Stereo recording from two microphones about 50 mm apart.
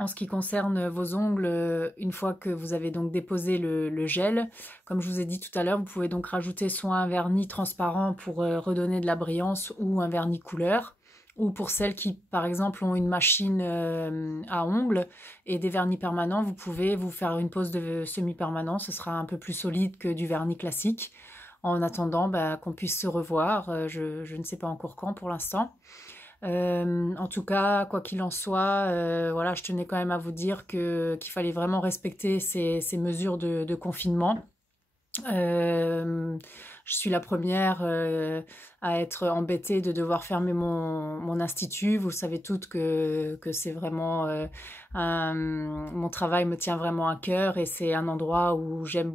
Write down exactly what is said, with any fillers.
En ce qui concerne vos ongles, une fois que vous avez donc déposé le, le gel, comme je vous ai dit tout à l'heure, vous pouvez donc rajouter soit un vernis transparent pour euh, redonner de la brillance ou un vernis couleur. Ou pour celles qui, par exemple, ont une machine euh, à ongles et des vernis permanents, vous pouvez vous faire une pose de semi-permanent. Ce sera un peu plus solide que du vernis classique. En attendant bah, qu'on puisse se revoir, euh, je, je ne sais pas encore quand pour l'instant. Euh, en tout cas, quoi qu'il en soit, euh, voilà, je tenais quand même à vous dire que qu'il fallait vraiment respecter ces, ces mesures de, de confinement. Euh, je suis la première euh, à être embêtée de devoir fermer mon, mon institut. Vous savez toutes que, que c'est vraiment euh, un, mon travail me tient vraiment à cœur et c'est un endroit où j'aime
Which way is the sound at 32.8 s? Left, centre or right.
Left.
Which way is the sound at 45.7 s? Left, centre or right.
Left.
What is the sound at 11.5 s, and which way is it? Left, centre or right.
Speech, left.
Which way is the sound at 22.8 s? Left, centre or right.
Left.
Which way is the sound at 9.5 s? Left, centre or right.
Left.